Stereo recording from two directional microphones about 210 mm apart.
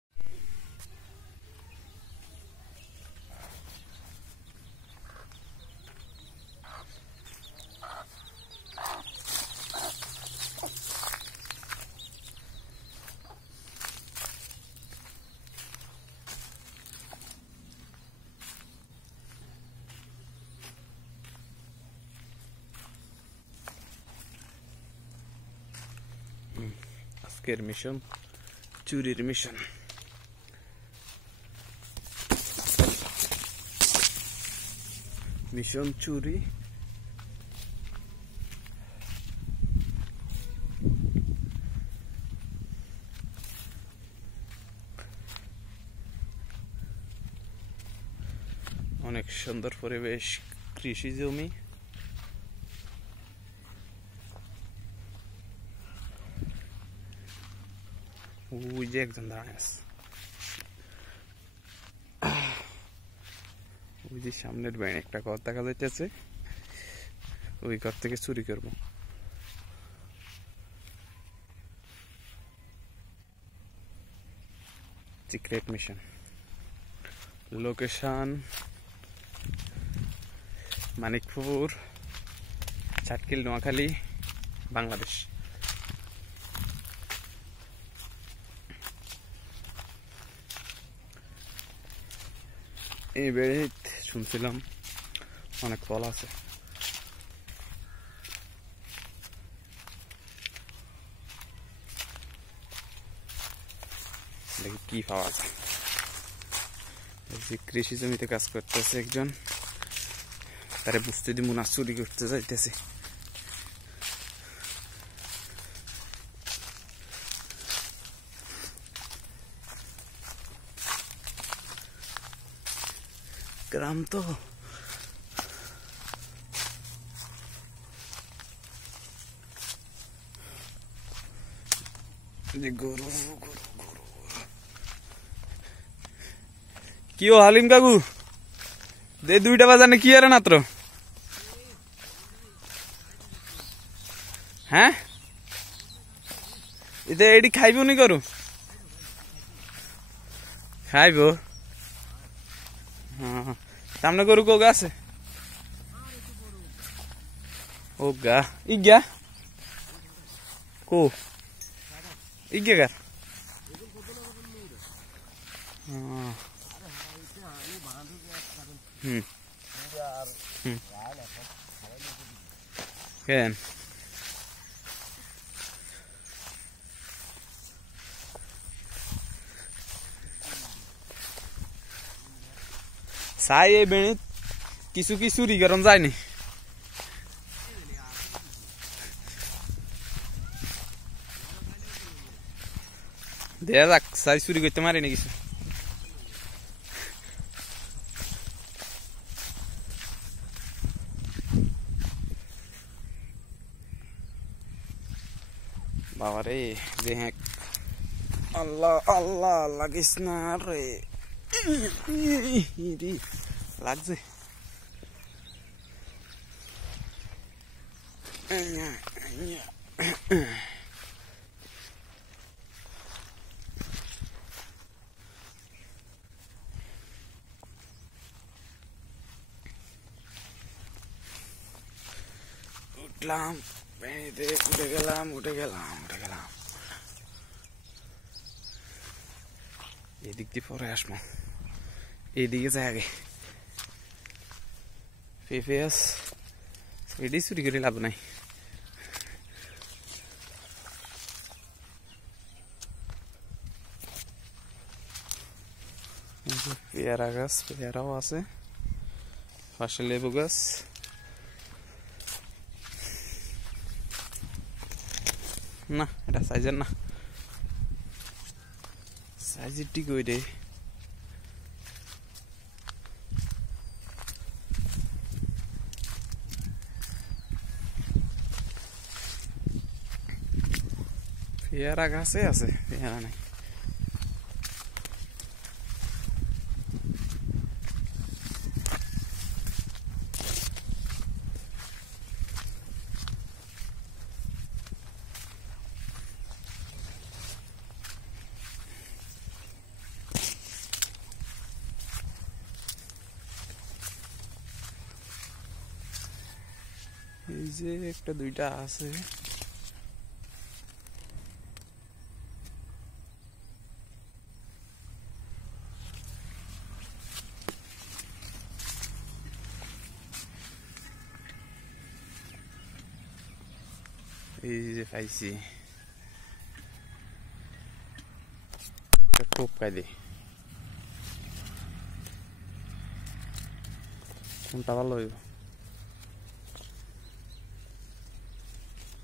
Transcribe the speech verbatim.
আজকের মিশন চুরির mission. Mission চুরি। অনেক সুন্দর পরিবেশ, কৃষি জমি। ওই যে একজন দাঁড়ায় আছে, ওই যে সামনের ব্যান একটা ঘর দেখা যাইতেছে, ওই ঘর থেকে চুরি করবো। Secret mission. Location Manikpur, Chatkhil, Noakhali, Bangladesh. এই বেড়ে শুনছিলাম অনেক ফল আছে। দেখি কি পাওয়া যায়। কৃষি জমিতে কাজ করতেছে একজন, তারে বুঝতে দিব না চুরি করতে যাইতেছে। গ্রাম তো গরু গরু গরু কি ও হালিম কাকু দে দুইটা বাজানে কি আর মাত্র। হ্যাঁ এটা এটি খাইব নি করু খাইব। হ্যাঁ সামনে গরু কোগা আছে ও গা ইগা কো ইগা গার। হ্যাঁ হুম হুম כן. saya benit kisu-kisu di garam যায় নি দেখা যাক সাই চুরি করতে মারি না কিছু বাবা রে দেখ আল্লাহ আল্লাহ লাগিস না রে লাগছে উঠলাম উঠে গেলাম উঠে গেলাম উঠে গেলাম এদিক দিয়ে পরে আসবো এইদিকে যাই আগে পেঁপেস এটাই চুরি করে লাভ নাই পেয়ারা গাছ পেয়ারাও আছে পাশে লেবু গাছ না এটা সাইজের না সাইজের ঠিক ওই রে পেয়ারা গাছে আছে পেয়ারা নাই এই যে একটা দুইটা আছে এই যে পাইছি টোপকাই দে কোনটা ভালো হইব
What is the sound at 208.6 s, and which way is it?
Speech, 15° right (ahead or behind).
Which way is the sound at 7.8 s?
Centre (ahead or behind).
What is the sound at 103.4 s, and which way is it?
Walk, 10° left (ahead or behind).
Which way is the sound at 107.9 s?
5° left (ahead or behind).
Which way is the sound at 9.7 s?
25° right (ahead or behind).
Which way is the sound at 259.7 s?
Centre (ahead or behind).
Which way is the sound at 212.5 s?
25° right (ahead or behind).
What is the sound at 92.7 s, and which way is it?
Biting, 10° left (ahead or behind).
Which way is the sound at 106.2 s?
10° left (ahead or behind).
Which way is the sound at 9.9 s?
Centre (ahead or behind).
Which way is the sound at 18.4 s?
Centre (ahead or behind).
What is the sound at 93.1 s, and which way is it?
Speech, 10° right (ahead or behind).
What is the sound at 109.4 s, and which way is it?
Crumpling, 10° left (ahead or behind).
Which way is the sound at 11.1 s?
5° left (ahead or behind).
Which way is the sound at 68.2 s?
15° right (ahead or behind).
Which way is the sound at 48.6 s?
5° left (ahead or behind).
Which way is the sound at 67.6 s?
15° right (ahead or behind).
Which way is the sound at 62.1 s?
15° right (ahead or behind).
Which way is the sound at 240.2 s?
Centre (ahead or behind).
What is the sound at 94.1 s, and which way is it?
Speech, 5° left (ahead or behind).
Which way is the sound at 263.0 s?
10° right (ahead or behind).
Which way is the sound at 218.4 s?
15° right (ahead or behind).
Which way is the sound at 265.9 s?
Centre (ahead or behind).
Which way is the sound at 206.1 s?
Centre (ahead or behind).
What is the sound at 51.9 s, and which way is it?
Walk, centre (ahead or behind).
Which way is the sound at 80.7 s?
5° left (ahead or behind).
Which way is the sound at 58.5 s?
Centre (ahead or behind).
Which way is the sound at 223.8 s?
5° right (ahead or behind).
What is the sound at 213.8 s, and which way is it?
Speech, centre (ahead or behind).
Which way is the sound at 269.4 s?
Centre (ahead or behind).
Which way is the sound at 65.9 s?
15° right (ahead or behind).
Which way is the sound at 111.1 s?
10° right (ahead or behind).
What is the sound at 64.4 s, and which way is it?
Speech, 10° right (ahead or behind).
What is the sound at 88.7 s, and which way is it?
Walk, 5° right (ahead or behind).